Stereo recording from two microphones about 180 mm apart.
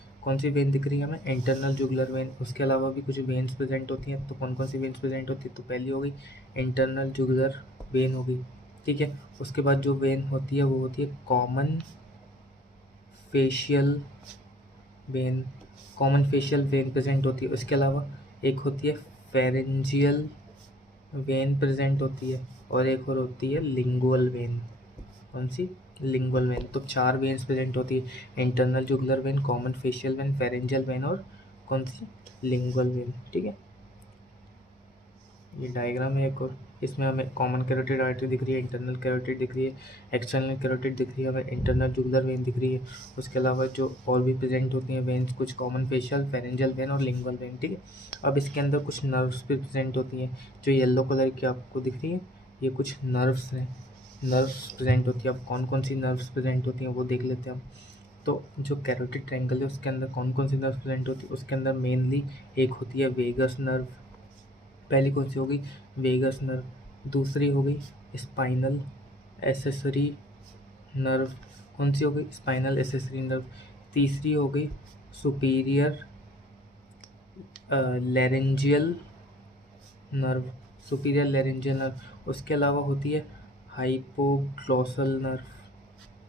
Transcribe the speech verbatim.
कौन सी वेन दिख रही है हमें, इंटरनल जुगुलर वेन। उसके अलावा भी कुछ वेन्स प्रेजेंट होती हैं, तो कौन कौन सी वेन्स प्रेजेंट होती है, तो पहली हो गई इंटरनल जुगुलर वेन हो गई, ठीक है। उसके बाद जो वेन होती है वो होती है common facial vein, common facial vein present होती है। उसके अलावा एक होती है फेरेंजियल वेन प्रेजेंट होती है, और एक और होती है लिंगुअल वेन। कौन सी, लिंगुअल वेन। तो चार वेन्स प्रेजेंट होती है, internal jugular vein, common facial vein, pharyngeal when और कौन सी, लिंगुअल वेन, ठीक है। ये डायग्राम है एक और, इसमें हमें कॉमन कैरोटिड आर्टरी दिख रही है, इंटरनल कैरोटिड दिख रही है, एक्सटर्नल कैरोटिड दिख रही है, हमें इंटरनल जुगुलर वेन दिख रही है। उसके अलावा जो और भी प्रेजेंट होती हैं वेन्स, कुछ कॉमन फेशियल, फेरेंजियल वेन और लिंगुअल वेन, ठीक है। अब इसके अंदर कुछ नर्व्स भी प्रेजेंट होती हैं, जो येलो कलर की आपको दिख रही है, ये कुछ नर्व्स हैं, नर्व्स प्रेजेंट होती है। अब कौन कौन सी नर्व्स प्रेजेंट होती हैं वो देख लेते हैं हम। तो जो कैरोटिड ट्रायंगल है उसके अंदर कौन कौन सी नर्व्स प्रेजेंट होती है, उसके अंदर मेनली एक होती है वेगस नर्व, पहली कौन सी होगी, वेगस नर्व। दूसरी हो गई स्पाइनल एसेसरी नर्व, कौन सी हो गई, स्पाइनल एसेसरी नर्व। तीसरी हो गई superior laryngeal nerve, superior laryngeal nerve. उसके अलावा होती है हाइपोग्लॉसल नर्व,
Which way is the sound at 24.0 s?
60° left (ahead or behind).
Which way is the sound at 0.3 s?
70° left (ahead or behind).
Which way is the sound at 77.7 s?
65° left (ahead or behind).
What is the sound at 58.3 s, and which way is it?
Speech, 70° left (ahead or behind).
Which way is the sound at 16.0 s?
65° left (ahead or behind).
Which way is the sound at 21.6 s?
70° left (ahead or behind).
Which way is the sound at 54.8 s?
70° left (ahead or behind).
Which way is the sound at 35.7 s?
55° left (ahead or behind).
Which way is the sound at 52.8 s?
60° left (ahead or behind).